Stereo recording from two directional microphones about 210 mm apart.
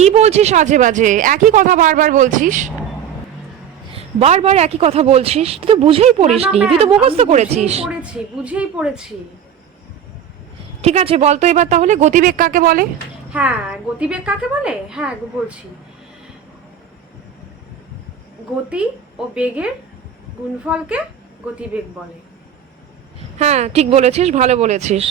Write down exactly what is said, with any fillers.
কি বলছিস মাঝে মাঝে? একই কথা বারবার বলছিস, বারবার একই কথা বলছিস। তুই তো বুঝেই পড়িসনি, তুই তো মুখস্থ করেছিস। পড়েছি, বুঝেই পড়েছি। ঠিক আছে, বল তো এবার তাহলে গতিবেগ কাকে বলে? হ্যাঁ, গতিবেগ কাকে বলে? হ্যাঁ বলছি, গতি ও বেগের গুণফলকে গতিবেগ বলে। হ্যাঁ ঠিক বলেছিস, ভালো বলেছিস।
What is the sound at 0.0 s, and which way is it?
Speech, 30° right (ahead or behind).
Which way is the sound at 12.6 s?
40° right (ahead or behind).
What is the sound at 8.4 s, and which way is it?
A woman's voice, 5° right (ahead or behind).